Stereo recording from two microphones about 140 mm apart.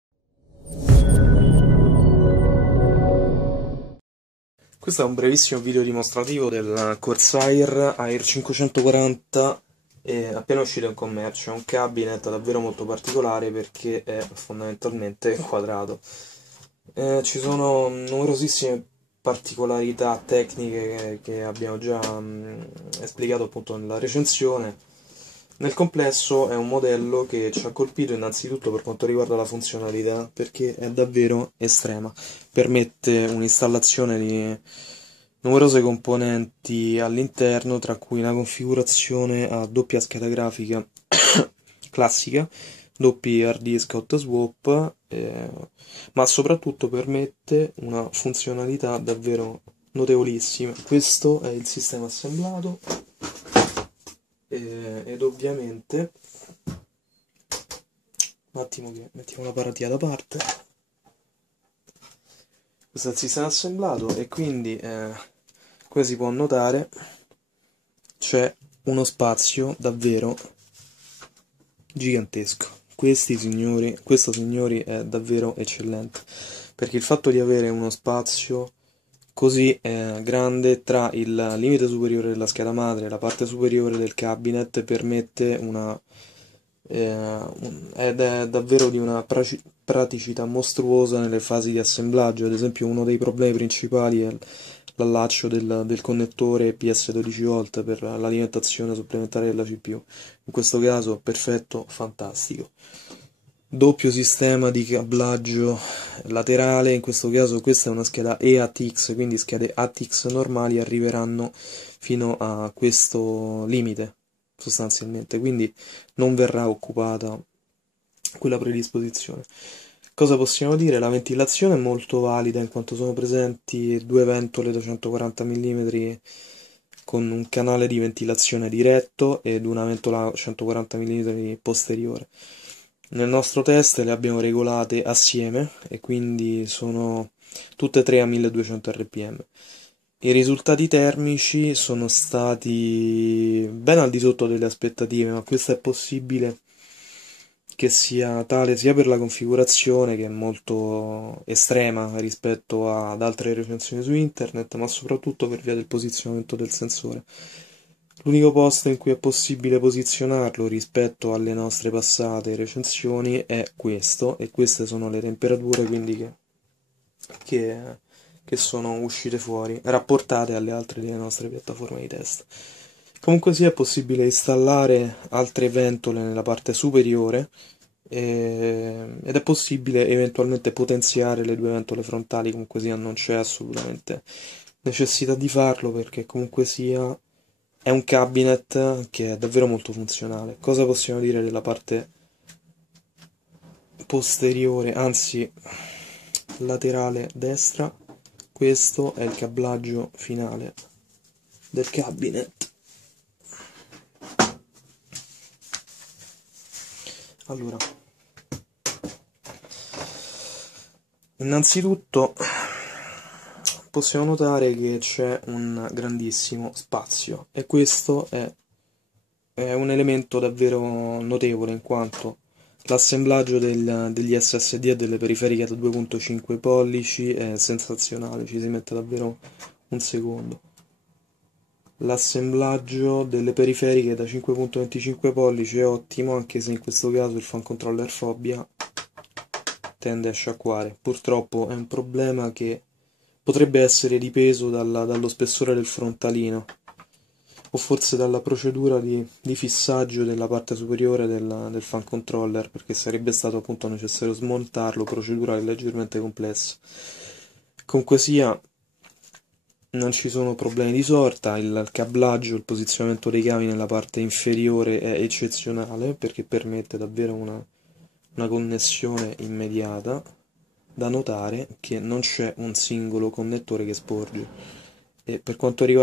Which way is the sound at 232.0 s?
45° left (ahead or behind).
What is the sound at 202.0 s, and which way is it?
Speech, 90° left.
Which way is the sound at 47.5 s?
55° left (ahead or behind).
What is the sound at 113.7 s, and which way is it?
Speech, 40° left (ahead or behind).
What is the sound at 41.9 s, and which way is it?
Speech, 55° left (ahead or behind).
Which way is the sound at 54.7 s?
45° left (ahead or behind).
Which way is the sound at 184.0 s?
45° left (ahead or behind).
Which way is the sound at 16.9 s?
30° left (ahead or behind).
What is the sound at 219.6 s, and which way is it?
Speech, 50° left (ahead or behind).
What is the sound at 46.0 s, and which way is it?
Speech, 45° left (ahead or behind).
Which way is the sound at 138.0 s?
40° left (ahead or behind).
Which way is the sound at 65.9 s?
15° left (ahead or behind).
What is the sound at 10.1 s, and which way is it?
Speech, 25° left (ahead or behind).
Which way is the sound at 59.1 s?
90° left.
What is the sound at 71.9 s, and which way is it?
Speech, 60° left (ahead or behind).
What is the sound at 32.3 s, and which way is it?
Speech, 50° left (ahead or behind).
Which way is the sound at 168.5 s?
30° left (ahead or behind).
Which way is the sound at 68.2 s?
35° left (ahead or behind).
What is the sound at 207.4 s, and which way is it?
Speech, 30° left (ahead or behind).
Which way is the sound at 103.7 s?
40° left (ahead or behind).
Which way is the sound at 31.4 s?
40° left (ahead or behind).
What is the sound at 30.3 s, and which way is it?
Speech, 90° left.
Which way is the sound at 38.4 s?
60° left (ahead or behind).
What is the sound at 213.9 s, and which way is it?
Speech, 30° left (ahead or behind).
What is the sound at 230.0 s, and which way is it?
Speech, 50° left (ahead or behind).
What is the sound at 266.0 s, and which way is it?
Speech, 55° left (ahead or behind).